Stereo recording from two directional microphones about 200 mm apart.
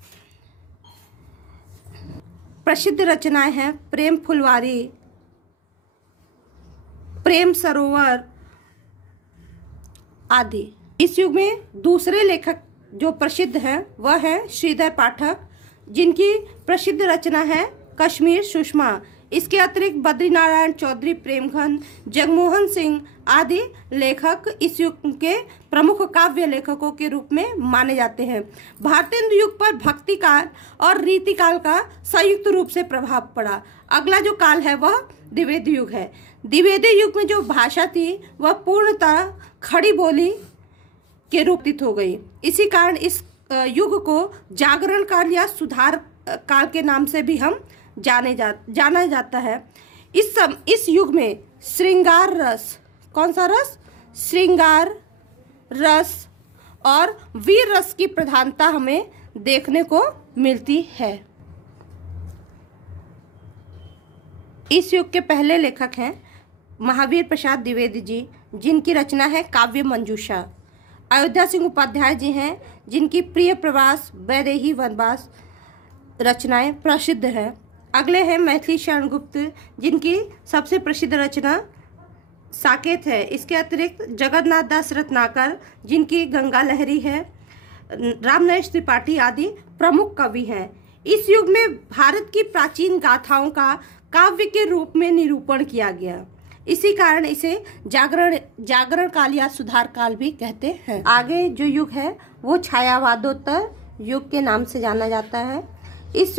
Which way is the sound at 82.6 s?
45° right (ahead or behind).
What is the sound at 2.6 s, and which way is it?
A woman's voice, 40° right (ahead or behind).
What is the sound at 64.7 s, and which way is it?
A woman's voice, 35° right (ahead or behind).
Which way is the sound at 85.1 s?
50° right (ahead or behind).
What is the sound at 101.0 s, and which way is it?
A woman's voice, 10° right (ahead or behind).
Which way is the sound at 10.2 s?
35° right (ahead or behind).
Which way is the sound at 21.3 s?
45° right (ahead or behind).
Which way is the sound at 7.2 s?
45° right (ahead or behind).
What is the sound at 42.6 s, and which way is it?
A woman's voice, 40° right (ahead or behind).